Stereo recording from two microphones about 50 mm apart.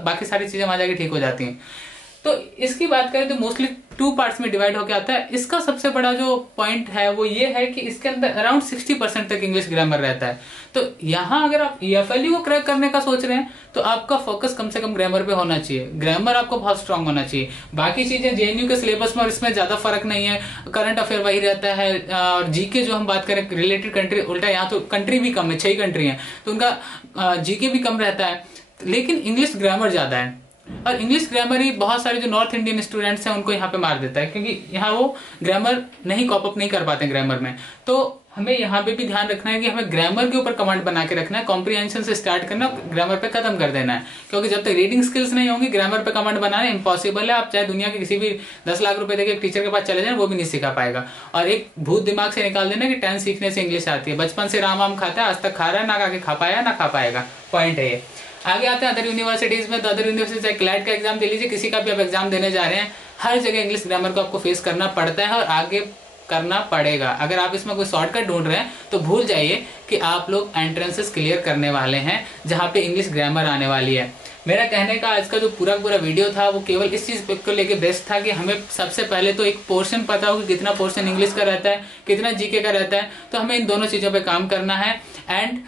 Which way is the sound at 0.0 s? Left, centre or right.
Centre.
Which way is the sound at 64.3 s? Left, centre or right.
Left.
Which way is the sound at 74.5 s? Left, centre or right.
Centre.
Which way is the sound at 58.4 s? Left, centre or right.
Centre.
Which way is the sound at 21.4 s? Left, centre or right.
Centre.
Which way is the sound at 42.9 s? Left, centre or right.
Centre.